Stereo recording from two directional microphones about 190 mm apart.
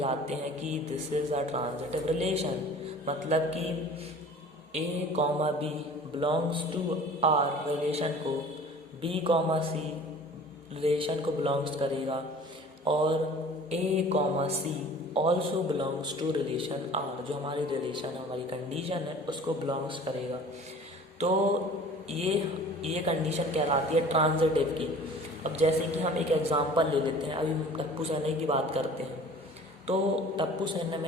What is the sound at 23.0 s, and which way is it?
A woman's voice, 35° right (ahead or behind).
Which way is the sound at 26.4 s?
30° right (ahead or behind).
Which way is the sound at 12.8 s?
25° right (ahead or behind).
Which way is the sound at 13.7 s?
35° right (ahead or behind).